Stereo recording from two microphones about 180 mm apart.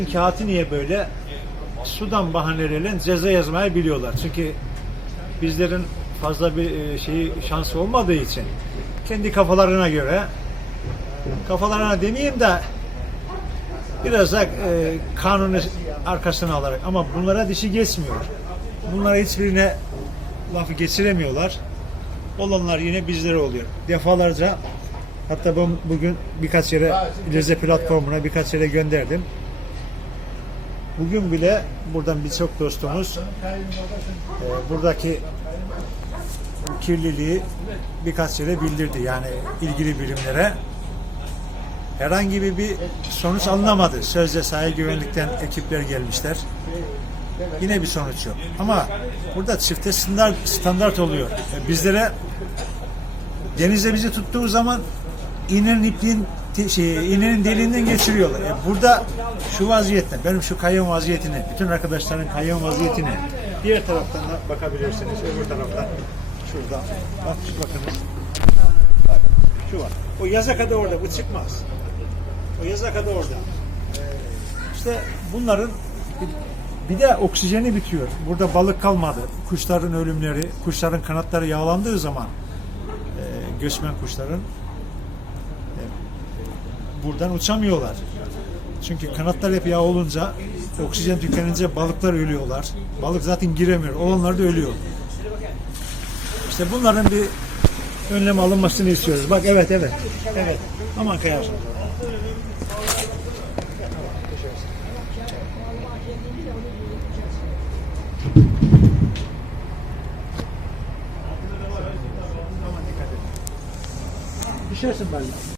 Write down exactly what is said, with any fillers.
Kağıtı niye böyle? Sudan bahanelerle ceza yazmayı biliyorlar. Çünkü bizlerin fazla bir şey şansı olmadığı için kendi kafalarına göre, kafalarına demeyeyim de biraz da e, kanunu arkasına alarak, ama bunlara dişi geçmiyor. Bunlara hiçbirine lafı geçiremiyorlar. Olanlar yine bizlere oluyor. Defalarca, hatta ben bugün birkaç yere Leze platformuna birkaç yere gönderdim. Bugün bile buradan birçok dostumuz e, buradaki kirliliği birkaç yere bildirdi, yani ilgili birimlere. Herhangi bir, bir sonuç alınamadı. Sözde sahil güvenlikten ekipler gelmişler. Yine bir sonuç yok. Ama burada çifte standart, standart oluyor. E, bizlere denizde bizi tuttuğu zaman iğnenin ipliğin şey, iğnenin deliğinden geçiriyorlar. E, burada şu vaziyette, benim şu kayığın vaziyetini, bütün arkadaşların kayığın vaziyetini, diğer taraftan da bakabilirsiniz. Öbür taraftan şurada. Bak, bakınız. Bakın, şu var. O yaza kadar orada. Bu çıkmaz. O yaza kadar orada. İşte bunların bir de oksijeni bitiyor. Burada balık kalmadı. Kuşların ölümleri, kuşların kanatları yağlandığı zaman e, göçmen kuşların e, buradan uçamıyorlar. Çünkü kanatlar hep yağ olunca, oksijen tükenince balıklar ölüyorlar. Balık zaten giremiyor. Olanlar da ölüyor. İşte bunların bir önlem alınmasını istiyoruz. Bak, evet evet. Evet. Aman kayar. Düşersin belki.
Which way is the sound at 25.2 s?
45° right (ahead or behind).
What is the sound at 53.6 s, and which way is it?
Speech, 15° right (ahead or behind).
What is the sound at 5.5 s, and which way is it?
A man's voice, 10° right (ahead or behind).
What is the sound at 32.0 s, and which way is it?
Speech, 20° right (ahead or behind).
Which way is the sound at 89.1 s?
Centre (ahead or behind).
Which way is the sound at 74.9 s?
5° right (ahead or behind).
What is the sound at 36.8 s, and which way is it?
A man's voice, 15° right (ahead or behind).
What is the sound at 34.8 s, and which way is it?
Speech, 20° right (ahead or behind).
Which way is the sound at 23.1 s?
55° right (ahead or behind).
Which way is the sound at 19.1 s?
60° right (ahead or behind).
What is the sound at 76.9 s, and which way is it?
A man's voice, 10° right (ahead or behind).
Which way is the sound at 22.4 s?
55° right (ahead or behind).